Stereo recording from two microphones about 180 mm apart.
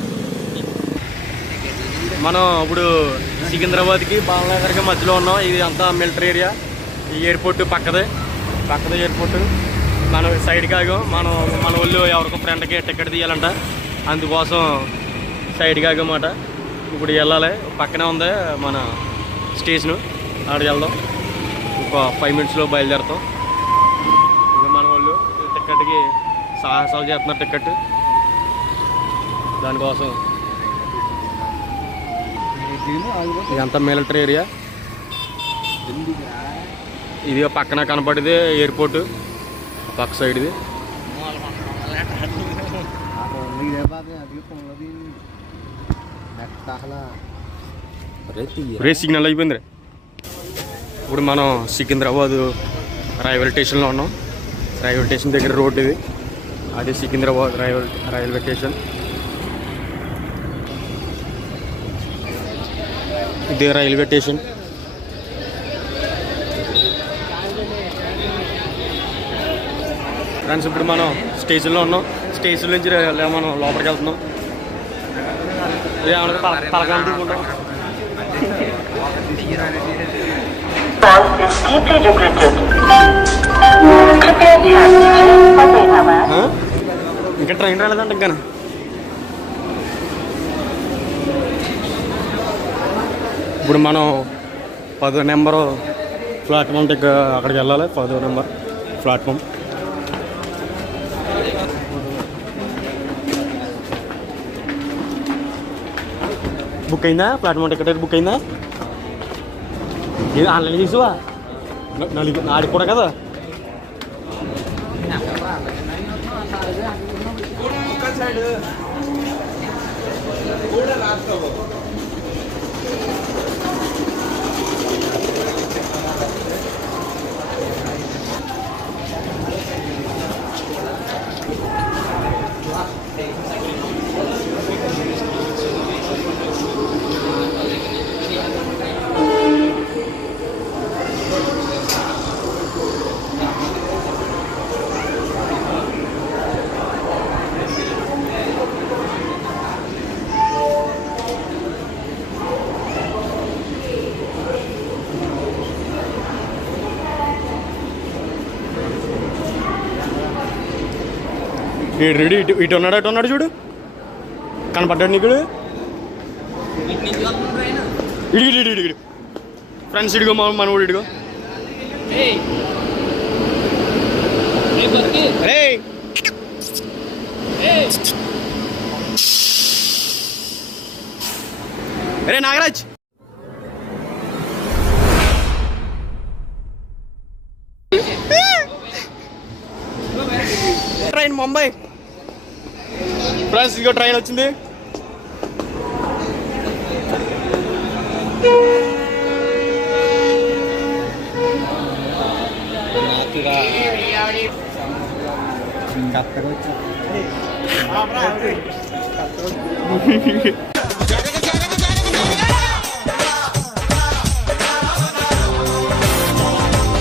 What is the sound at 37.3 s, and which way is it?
Speech, 5° left (ahead or behind).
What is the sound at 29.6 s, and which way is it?
Speech, centre (ahead or behind).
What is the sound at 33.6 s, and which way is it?
Speech, 25° left (ahead or behind).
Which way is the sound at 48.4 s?
5° right (ahead or behind).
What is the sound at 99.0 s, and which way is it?
A man's voice, 40° right (ahead or behind).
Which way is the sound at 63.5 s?
20° right (ahead or behind).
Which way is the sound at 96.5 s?
35° right (ahead or behind).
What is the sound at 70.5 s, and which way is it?
A man's voice, 25° right (ahead or behind).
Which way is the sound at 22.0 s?
10° left (ahead or behind).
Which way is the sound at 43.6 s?
20° left (ahead or behind).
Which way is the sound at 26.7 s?
5° left (ahead or behind).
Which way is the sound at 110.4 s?
15° left (ahead or behind).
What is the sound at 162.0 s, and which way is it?
Speech, 5° left (ahead or behind).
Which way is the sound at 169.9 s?
5° left (ahead or behind).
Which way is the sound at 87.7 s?
5° left (ahead or behind).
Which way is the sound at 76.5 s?
5° right (ahead or behind).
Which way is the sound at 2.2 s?
5° left (ahead or behind).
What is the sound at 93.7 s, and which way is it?
A man's voice, 5° right (ahead or behind).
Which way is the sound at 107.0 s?
15° left (ahead or behind).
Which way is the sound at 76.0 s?
25° right (ahead or behind).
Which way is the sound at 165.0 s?
15° left (ahead or behind).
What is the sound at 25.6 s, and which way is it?
Emergency vehicle, 15° left (ahead or behind).